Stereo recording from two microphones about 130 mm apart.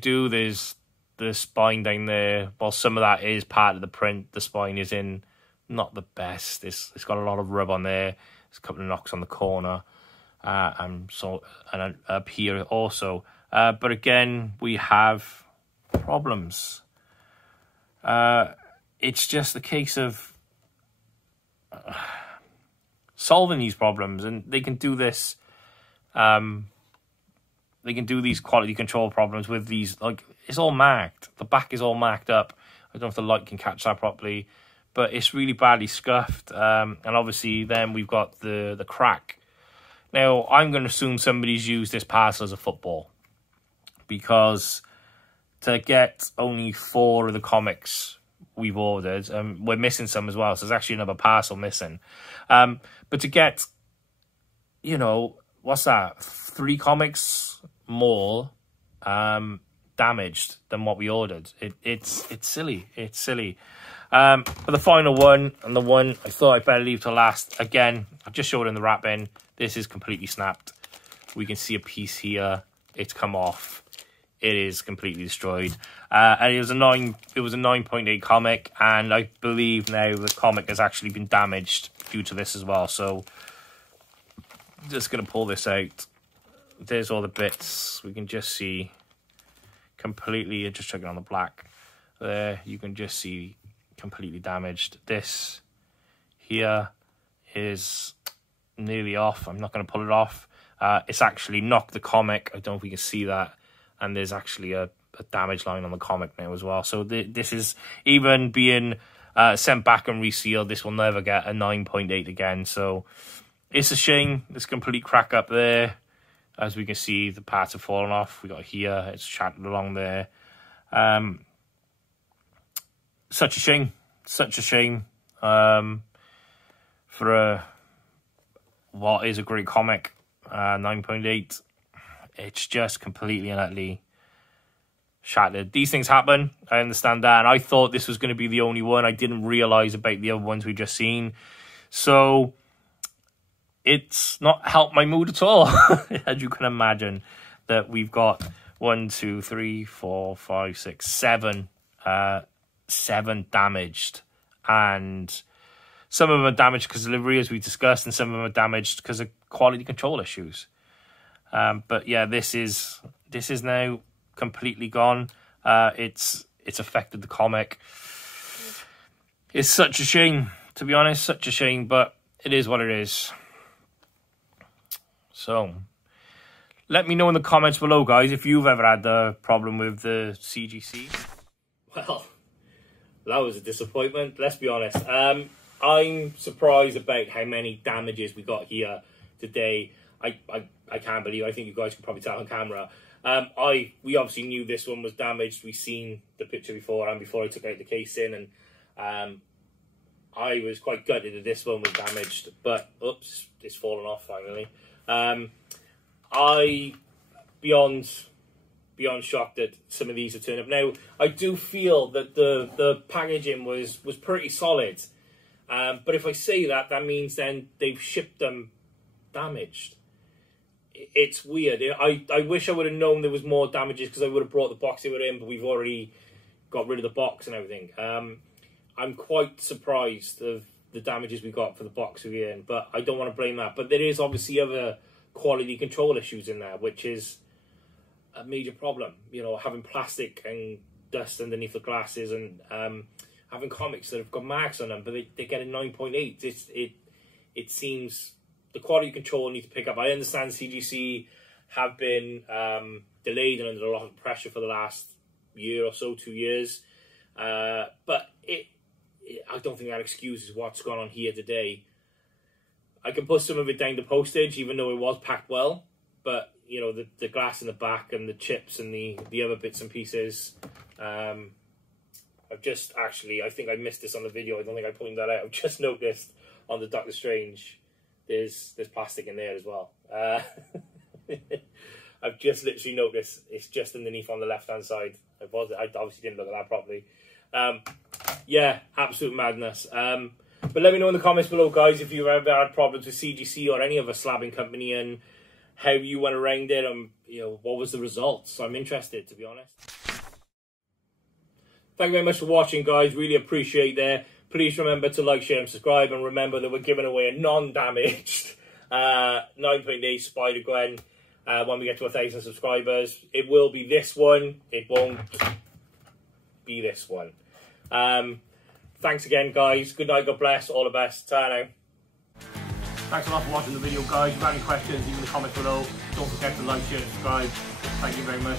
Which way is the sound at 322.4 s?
Centre (ahead or behind).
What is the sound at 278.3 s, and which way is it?
Speech, 10° left (ahead or behind).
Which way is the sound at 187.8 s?
15° left (ahead or behind).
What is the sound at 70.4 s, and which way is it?
Speech, centre (ahead or behind).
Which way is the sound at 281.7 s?
10° left (ahead or behind).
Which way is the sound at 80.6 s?
Centre (ahead or behind).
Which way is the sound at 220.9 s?
10° left (ahead or behind).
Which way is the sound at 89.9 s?
5° right (ahead or behind).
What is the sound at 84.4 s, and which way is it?
Speech, 5° left (ahead or behind).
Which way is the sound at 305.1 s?
10° left (ahead or behind).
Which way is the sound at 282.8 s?
15° left (ahead or behind).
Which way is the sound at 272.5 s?
10° left (ahead or behind).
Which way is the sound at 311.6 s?
15° left (ahead or behind).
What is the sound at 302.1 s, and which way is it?
Speech, 15° left (ahead or behind).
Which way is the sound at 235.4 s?
10° left (ahead or behind).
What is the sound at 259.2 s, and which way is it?
Speech, 10° left (ahead or behind).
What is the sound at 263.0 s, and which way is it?
Speech, 10° left (ahead or behind).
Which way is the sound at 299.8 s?
Centre (ahead or behind).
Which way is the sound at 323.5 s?
Centre (ahead or behind).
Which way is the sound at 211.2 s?
10° left (ahead or behind).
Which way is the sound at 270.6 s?
Centre (ahead or behind).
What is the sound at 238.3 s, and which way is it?
Speech, 10° left (ahead or behind).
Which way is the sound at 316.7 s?
15° left (ahead or behind).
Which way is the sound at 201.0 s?
10° left (ahead or behind).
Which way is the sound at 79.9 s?
20° right (ahead or behind).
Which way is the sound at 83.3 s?
5° left (ahead or behind).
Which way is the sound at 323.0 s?
15° right (ahead or behind).